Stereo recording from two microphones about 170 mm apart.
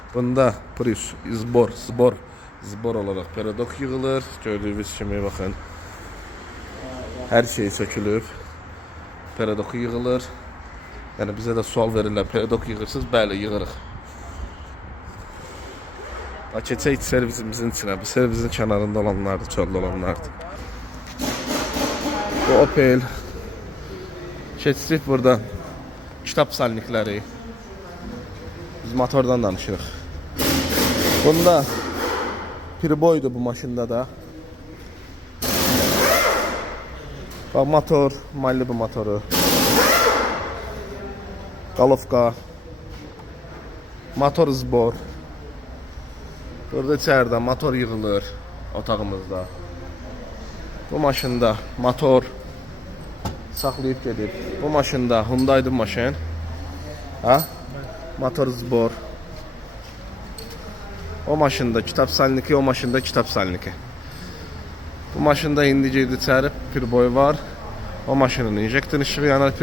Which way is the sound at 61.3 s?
5° right (ahead or behind).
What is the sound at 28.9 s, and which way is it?
A man's voice, 20° right (ahead or behind).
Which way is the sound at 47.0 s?
5° left (ahead or behind).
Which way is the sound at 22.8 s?
5° left (ahead or behind).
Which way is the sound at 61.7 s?
15° left (ahead or behind).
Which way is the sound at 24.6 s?
10° right (ahead or behind).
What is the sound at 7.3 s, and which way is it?
Speech, 15° right (ahead or behind).